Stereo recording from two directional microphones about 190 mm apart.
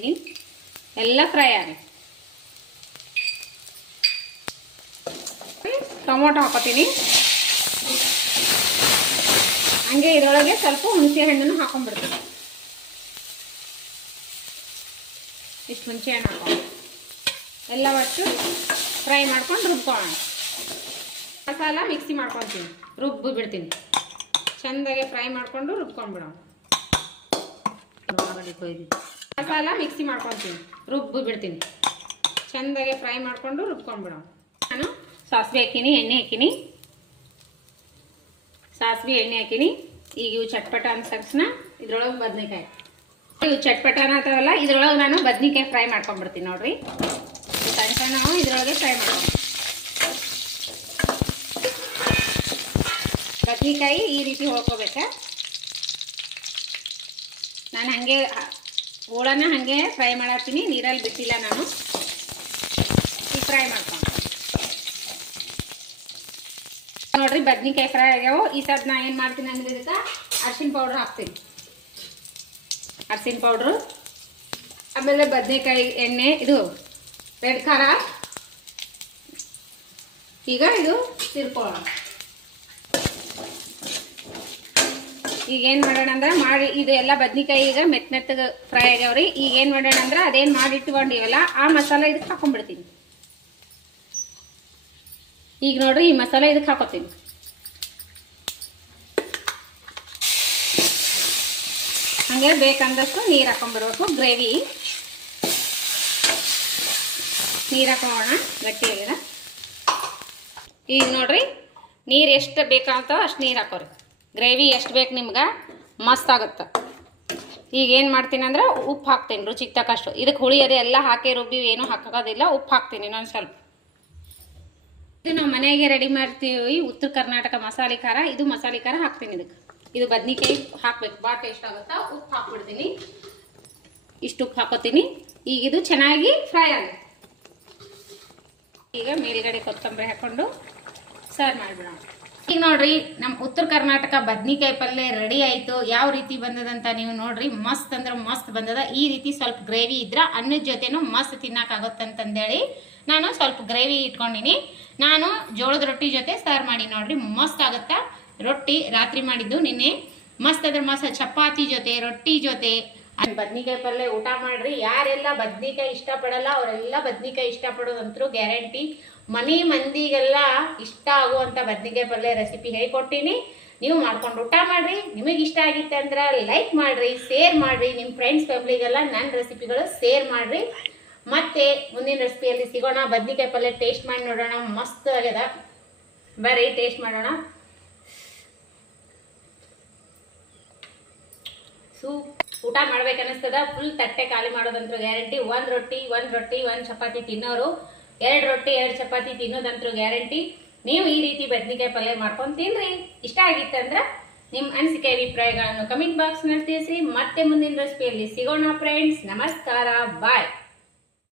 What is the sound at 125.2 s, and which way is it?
A woman's voice, 45° right (ahead or behind).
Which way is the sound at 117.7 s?
35° left (ahead or behind).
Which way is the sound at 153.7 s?
30° left (ahead or behind).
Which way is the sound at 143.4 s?
25° left (ahead or behind).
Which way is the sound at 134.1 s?
40° right (ahead or behind).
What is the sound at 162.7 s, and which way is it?
A woman's voice, 20° left (ahead or behind).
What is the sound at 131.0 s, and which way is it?
A woman's voice, 45° right (ahead or behind).